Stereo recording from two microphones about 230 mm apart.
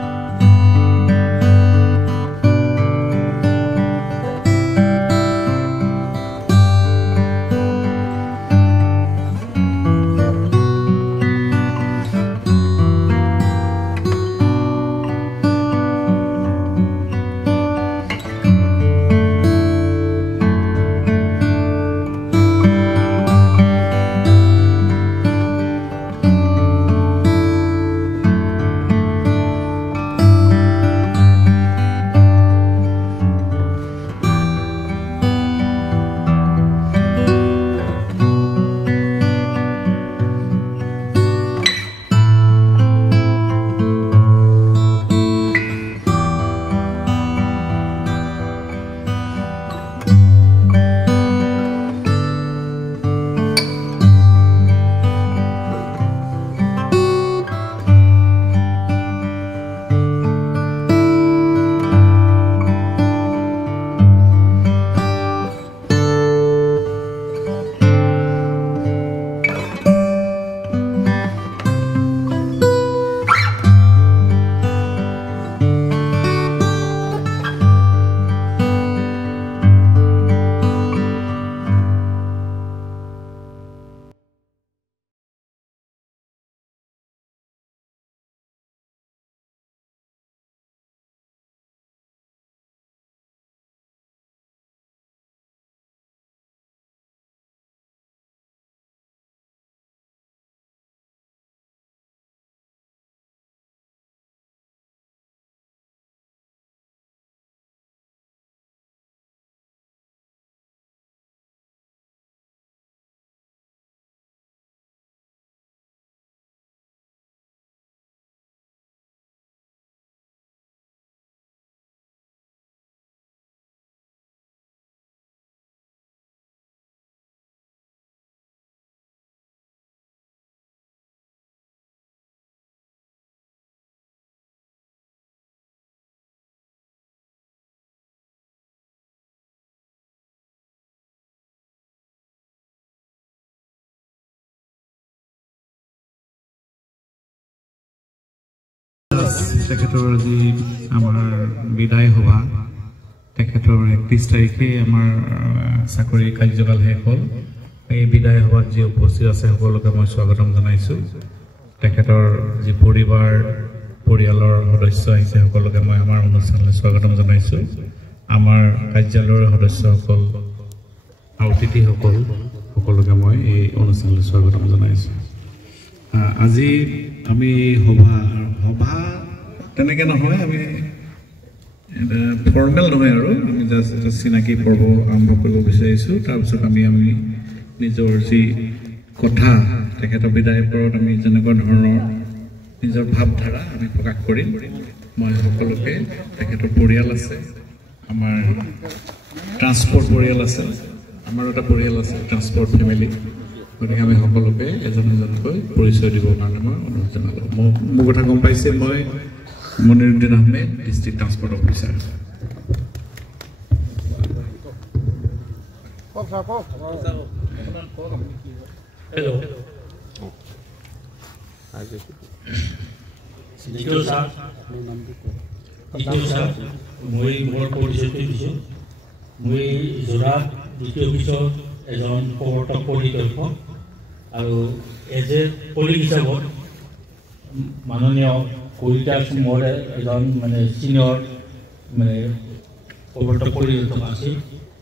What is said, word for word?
তেখেতৰ আজি আমাৰ বিদায় সভা তেখেতৰ একত্ৰিশ তাৰিখে আমাৰ চাকৰি কাৰ্যকাল শেষ হ'ল এই বিদায় সভাত যি উপস্থিত আছে সকলোকে মই স্বাগতম জনাইছোঁ তেখেতৰ যি পৰিবাৰ পৰিয়ালৰ সদস্য আহিছে সকলোকে মই আমাৰ অনুষ্ঠানলৈ স্বাগতম জনাইছোঁ আমাৰ কাৰ্যালয়ৰ সদস্যসকল অতিথিসকল সকলোকে মই এই অনুষ্ঠানলৈ স্বাগতম জনাইছোঁ আজি আমি সভা সভা তেনেকৈ নহয় আমি ফৰ্মেল নহয় আৰু আমি জাষ্ট এটা চিনাকি পৰ্ব আৰম্ভ কৰিব বিচাৰিছোঁ তাৰপিছত আমি আমি নিজৰ যি কথা তেখেতৰ বিদায়ৰ পৰত আমি যেনেকুৱা ধৰণৰ নিজৰ ভাৱধাৰা আমি প্ৰকাশ কৰিম মই সকলোকে তেখেতৰ পৰিয়াল আছে আমাৰ ট্ৰান্সপৰ্ট পৰিয়াল আছে আমাৰ এটা পৰিয়াল আছে ট্ৰান্সপৰ্ট ফেমিলি গতিকে আমি সকলোকে এজন এজনকৈ পৰিচয় দিবৰ কাৰণে মই অনুৰোধ জনালোঁ মোৰ কথা গম পাইছে মই Moniruddin Ahmed district transport officer hello' মই মোৰ পৰিচয়টো দিছোঁ মই যোৰহাট দ্বিতীয় অফিচৰ এজন প্ৰৱৰ্তক পৰিদৰ্শক আৰু এজ এ কলিগ হিচাপত মাননীয় কলিতাস মোৰ এজন মানে চিনিয়ৰ মানে প্ৰৱৰ্তক পৰিদৰ্শক আছিল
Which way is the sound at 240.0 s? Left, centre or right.
Centre.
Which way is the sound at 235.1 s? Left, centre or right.
Centre.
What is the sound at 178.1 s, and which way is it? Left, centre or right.
Mantra, left.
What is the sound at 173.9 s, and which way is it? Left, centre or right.
Mantra, left.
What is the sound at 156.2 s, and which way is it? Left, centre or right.
A man's voice, centre.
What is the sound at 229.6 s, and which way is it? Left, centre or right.
A man's voice, right.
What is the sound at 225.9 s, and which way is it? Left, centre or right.
A man's voice, right.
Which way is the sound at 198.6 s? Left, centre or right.
Right.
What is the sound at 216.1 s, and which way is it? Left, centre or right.
Speech, right.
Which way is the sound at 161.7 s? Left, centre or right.
Centre.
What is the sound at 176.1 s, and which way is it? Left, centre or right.
Mantra, left.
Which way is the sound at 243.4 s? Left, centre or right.
Right.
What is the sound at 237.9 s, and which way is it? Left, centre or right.
A man's voice, right.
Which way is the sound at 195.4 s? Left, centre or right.
Left.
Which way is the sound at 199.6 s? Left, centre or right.
Left.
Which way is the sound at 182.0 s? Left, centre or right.
Left.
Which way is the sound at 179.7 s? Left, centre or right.
Left.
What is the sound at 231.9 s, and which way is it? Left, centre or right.
A man's voice, right.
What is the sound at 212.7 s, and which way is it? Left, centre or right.
Tap, right.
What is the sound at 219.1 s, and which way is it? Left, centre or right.
A man's voice, right.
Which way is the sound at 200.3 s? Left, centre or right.
Left.